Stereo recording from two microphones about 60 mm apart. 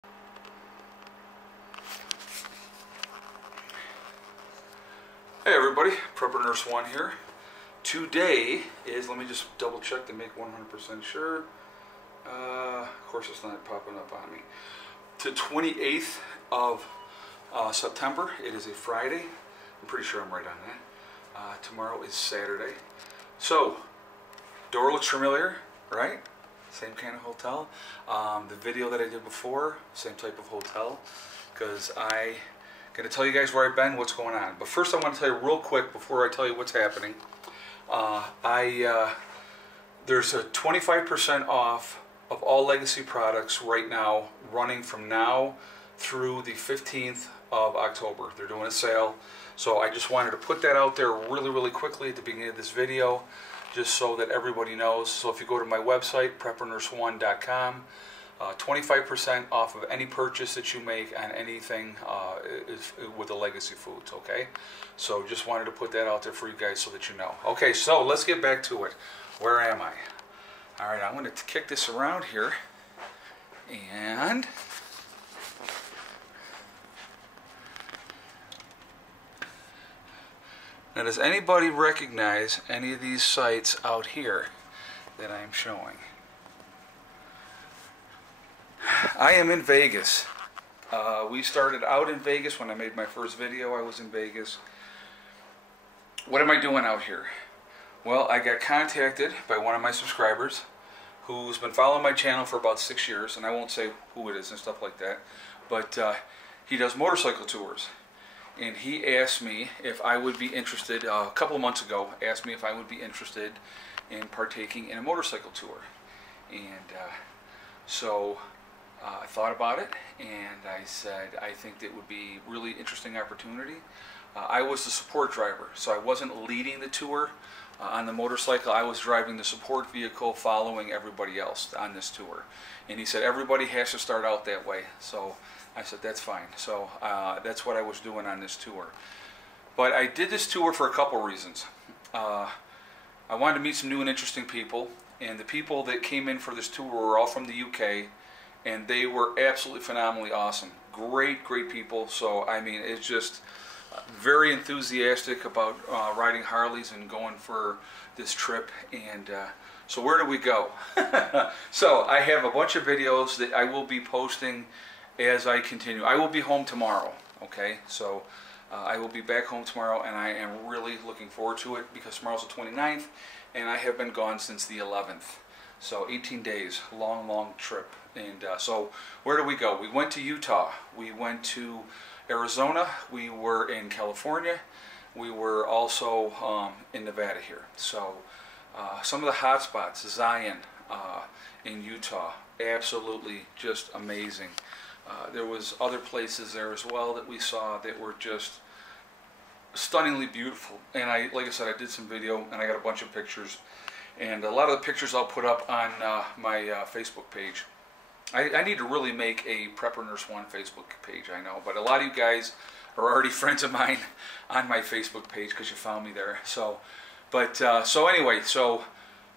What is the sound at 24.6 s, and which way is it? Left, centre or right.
Speech, centre.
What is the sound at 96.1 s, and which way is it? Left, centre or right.
Speech, centre.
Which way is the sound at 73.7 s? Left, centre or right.
Centre.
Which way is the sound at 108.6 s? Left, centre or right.
Centre.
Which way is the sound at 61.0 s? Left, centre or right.
Centre.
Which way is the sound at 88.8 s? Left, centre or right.
Left.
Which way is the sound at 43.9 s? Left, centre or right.
Centre.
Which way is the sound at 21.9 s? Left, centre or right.
Centre.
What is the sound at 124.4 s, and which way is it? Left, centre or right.
Speech, centre.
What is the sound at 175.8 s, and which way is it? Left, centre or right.
Speech, centre.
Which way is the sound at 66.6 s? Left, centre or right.
Centre.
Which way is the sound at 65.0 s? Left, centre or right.
Centre.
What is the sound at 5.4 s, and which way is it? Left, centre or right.
A man's voice, centre.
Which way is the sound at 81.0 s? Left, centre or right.
Centre.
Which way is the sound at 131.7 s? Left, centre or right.
Centre.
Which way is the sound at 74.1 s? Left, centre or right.
Left.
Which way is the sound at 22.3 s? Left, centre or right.
Centre.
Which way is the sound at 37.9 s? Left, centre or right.
Centre.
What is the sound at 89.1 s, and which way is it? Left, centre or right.
Speech, left.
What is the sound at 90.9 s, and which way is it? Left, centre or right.
Speech, left.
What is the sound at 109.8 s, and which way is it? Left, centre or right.
Speech, centre.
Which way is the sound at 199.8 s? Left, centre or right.
Centre.